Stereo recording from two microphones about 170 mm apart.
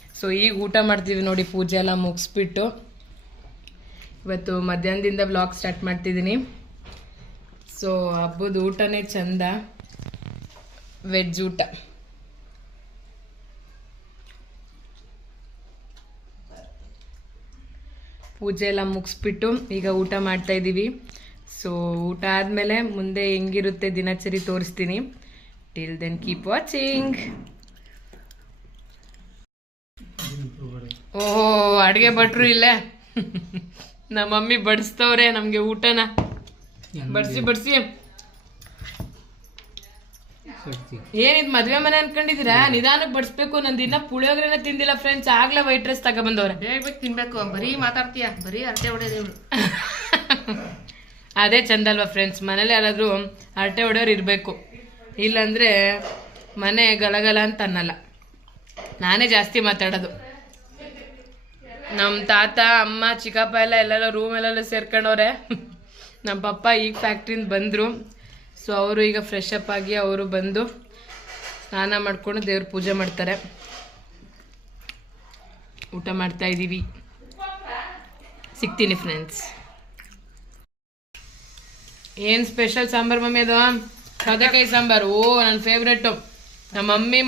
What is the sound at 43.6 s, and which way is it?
Speech, 40° right (ahead or behind).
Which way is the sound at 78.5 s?
Centre (ahead or behind).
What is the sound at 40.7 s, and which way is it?
A woman's voice, 15° right (ahead or behind).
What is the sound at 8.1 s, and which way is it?
Speech, 50° right (ahead or behind).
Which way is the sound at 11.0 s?
25° left (ahead or behind).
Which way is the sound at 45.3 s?
15° right (ahead or behind).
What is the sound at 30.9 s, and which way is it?
Speech, 20° left (ahead or behind).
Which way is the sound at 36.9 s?
25° right (ahead or behind).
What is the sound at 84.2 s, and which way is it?
Speech, 25° right (ahead or behind).